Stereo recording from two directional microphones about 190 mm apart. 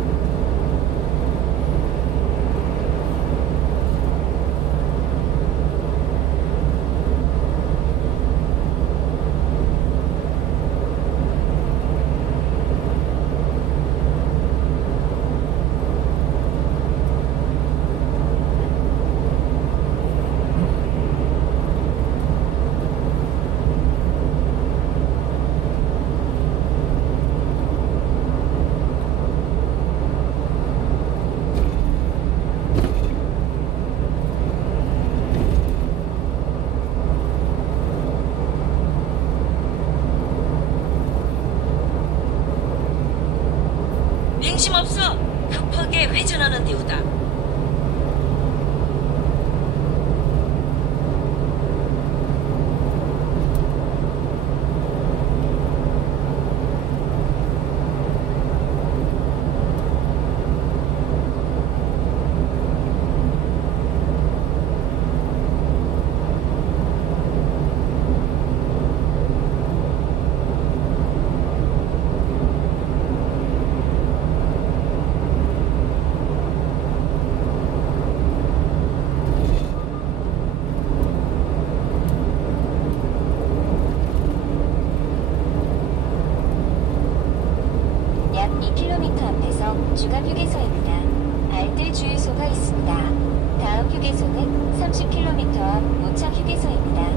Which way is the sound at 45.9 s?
60° left (ahead or behind).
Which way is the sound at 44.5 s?
60° left (ahead or behind).